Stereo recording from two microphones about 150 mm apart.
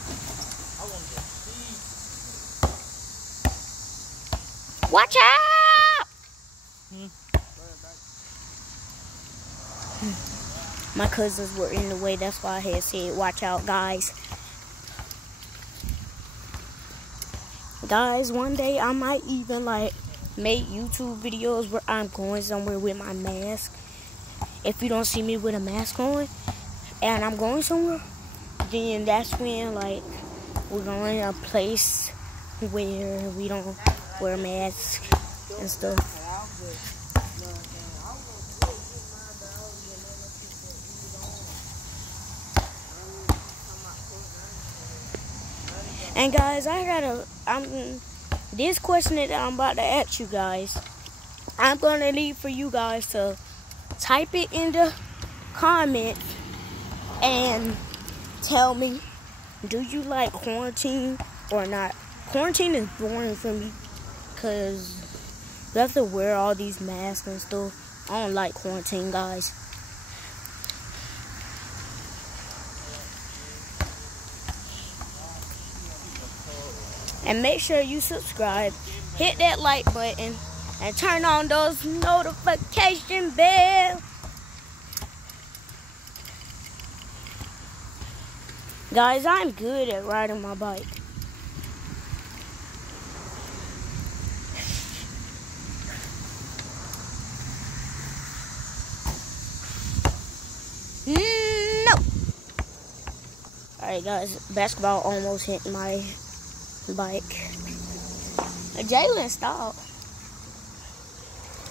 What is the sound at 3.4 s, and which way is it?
Chop, 55° left (ahead or behind).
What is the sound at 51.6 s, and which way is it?
A woman's voice, 20° left (ahead or behind).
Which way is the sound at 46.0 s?
10° left (ahead or behind).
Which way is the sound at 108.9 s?
25° left (ahead or behind).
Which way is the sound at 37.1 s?
15° left (ahead or behind).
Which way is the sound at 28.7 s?
Centre (ahead or behind).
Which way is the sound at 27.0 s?
15° left (ahead or behind).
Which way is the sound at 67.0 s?
10° left (ahead or behind).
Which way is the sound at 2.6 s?
25° left (ahead or behind).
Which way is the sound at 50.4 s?
5° left (ahead or behind).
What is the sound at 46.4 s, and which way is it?
Speech, 10° left (ahead or behind).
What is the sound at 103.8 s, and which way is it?
Speech, 5° left (ahead or behind).